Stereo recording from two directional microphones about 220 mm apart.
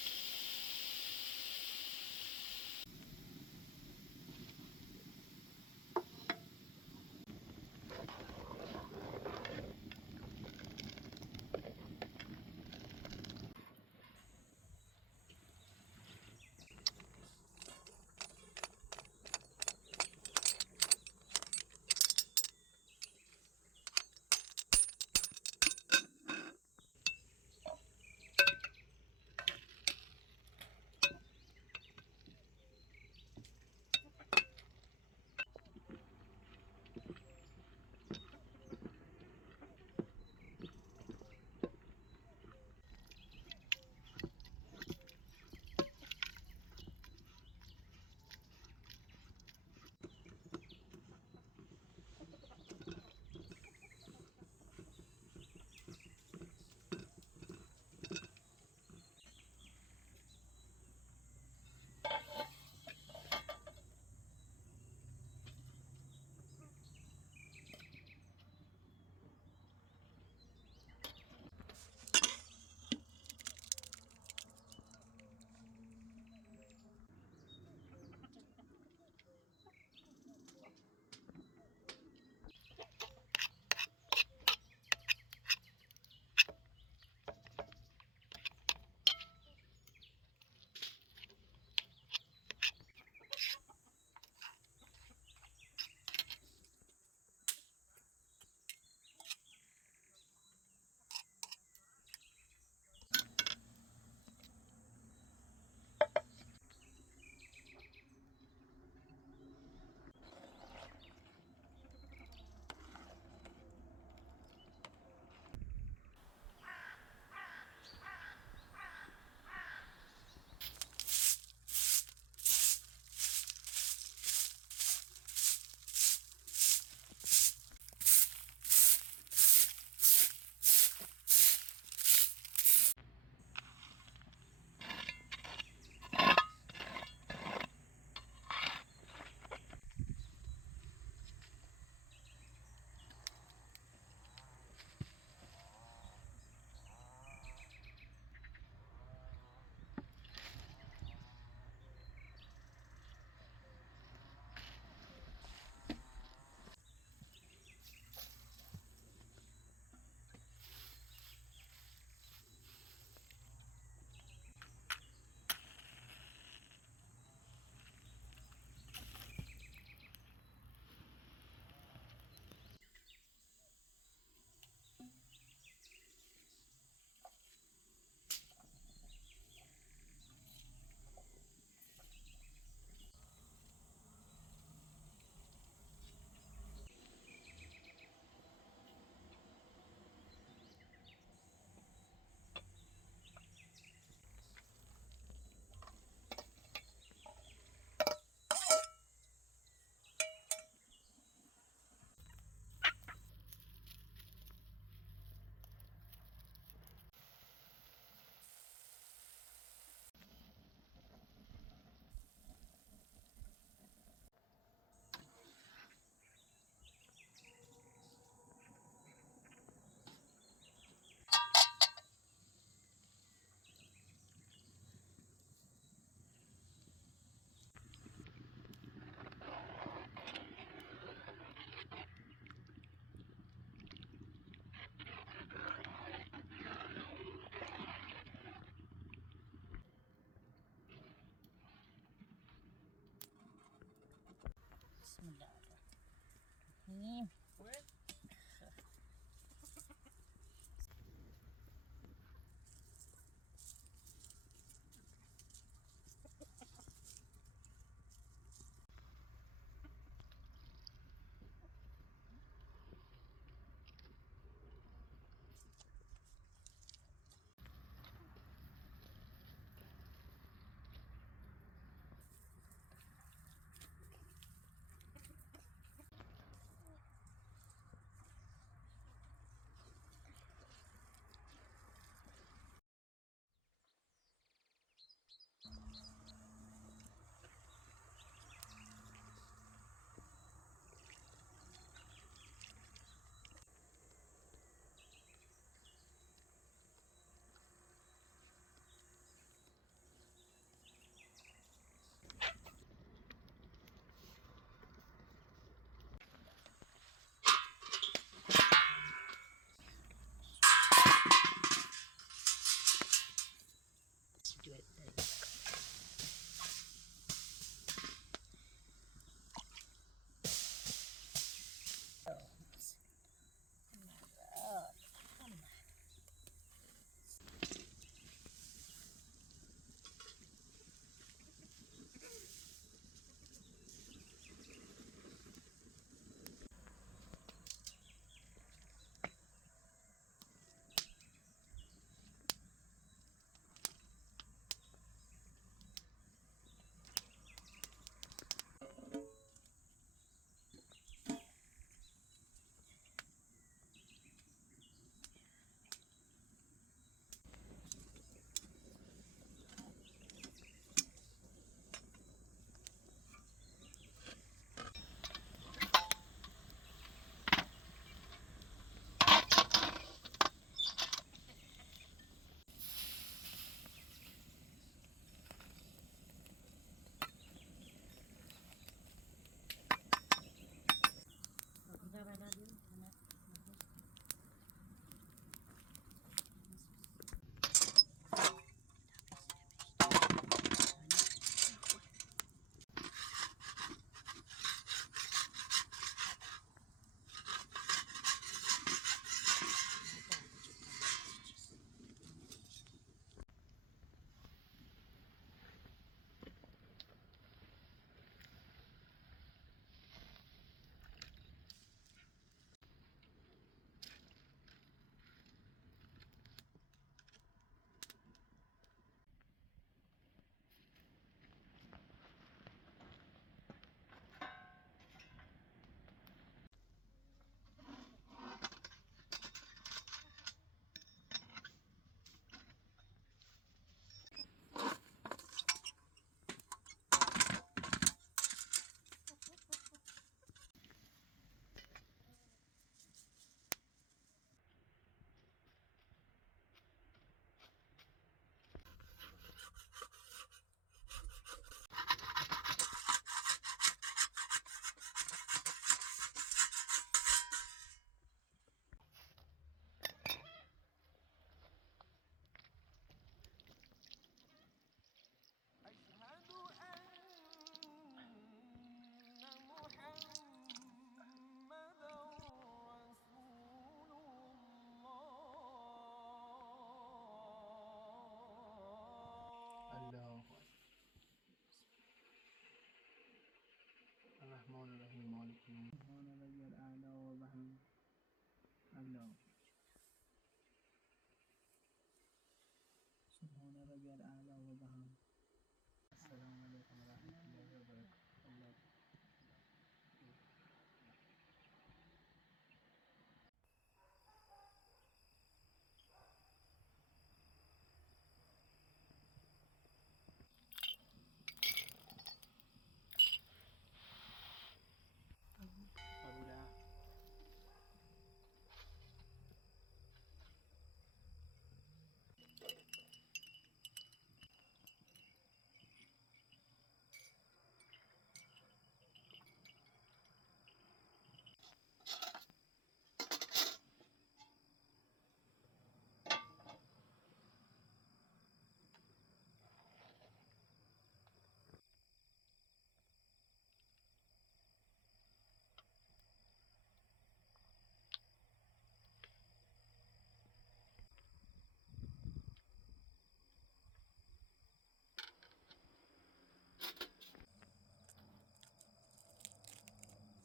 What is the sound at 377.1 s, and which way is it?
Fowl, 5° right (ahead or behind).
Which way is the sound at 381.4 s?
20° right (ahead or behind).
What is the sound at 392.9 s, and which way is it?
Rub, 20° right (ahead or behind).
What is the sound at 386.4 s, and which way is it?
Biting, 25° right (ahead or behind).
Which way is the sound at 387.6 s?
25° right (ahead or behind).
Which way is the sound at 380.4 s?
Centre (ahead or behind).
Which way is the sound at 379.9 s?
15° right (ahead or behind).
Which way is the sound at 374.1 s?
Centre (ahead or behind).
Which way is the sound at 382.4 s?
15° right (ahead or behind).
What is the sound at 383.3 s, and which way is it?
Patter, 20° right (ahead or behind).